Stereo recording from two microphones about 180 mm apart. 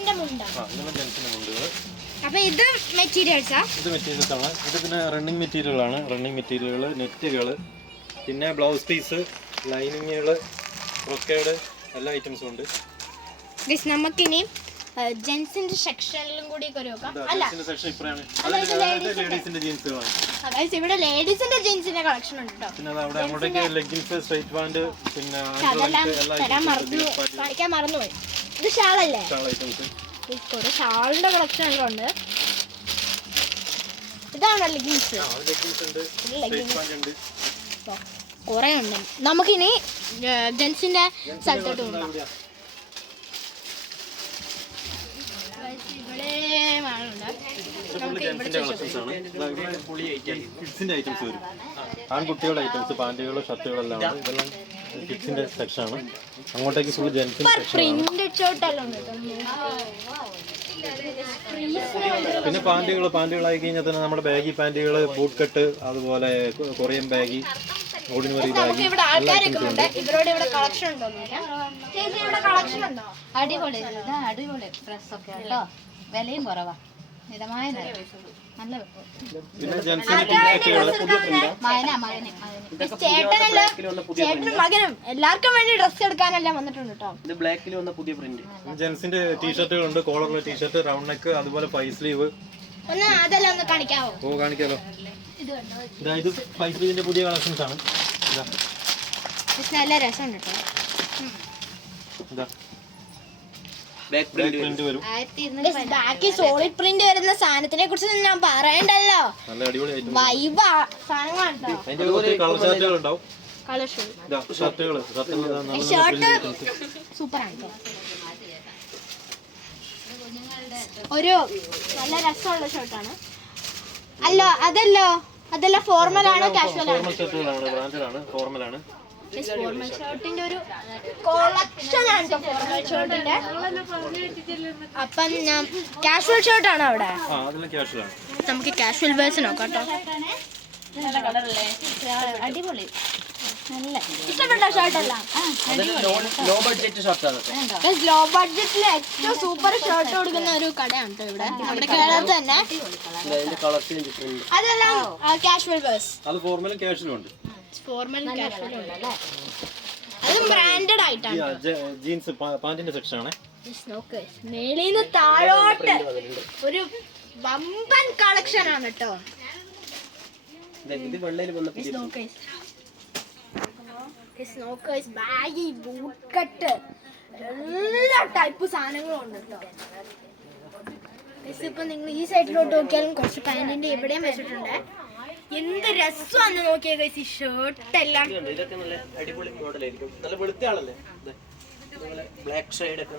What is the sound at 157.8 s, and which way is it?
A woman's voice, 40° left (ahead or behind).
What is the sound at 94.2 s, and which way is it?
Speech, 50° right (ahead or behind).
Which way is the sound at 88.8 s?
40° right (ahead or behind).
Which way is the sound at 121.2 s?
5° left (ahead or behind).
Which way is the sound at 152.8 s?
5° right (ahead or behind).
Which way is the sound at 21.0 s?
30° right (ahead or behind).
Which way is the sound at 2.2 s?
50° left (ahead or behind).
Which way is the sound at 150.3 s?
25° left (ahead or behind).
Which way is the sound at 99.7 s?
55° left (ahead or behind).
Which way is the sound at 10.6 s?
10° left (ahead or behind).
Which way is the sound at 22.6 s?
Centre (ahead or behind).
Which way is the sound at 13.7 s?
55° left (ahead or behind).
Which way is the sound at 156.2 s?
30° right (ahead or behind).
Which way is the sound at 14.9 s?
10° left (ahead or behind).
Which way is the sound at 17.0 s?
10° left (ahead or behind).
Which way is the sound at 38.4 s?
50° left (ahead or behind).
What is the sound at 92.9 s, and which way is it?
A child's voice, 55° left (ahead or behind).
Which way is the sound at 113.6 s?
5° left (ahead or behind).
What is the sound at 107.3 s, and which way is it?
A woman's voice, 35° left (ahead or behind).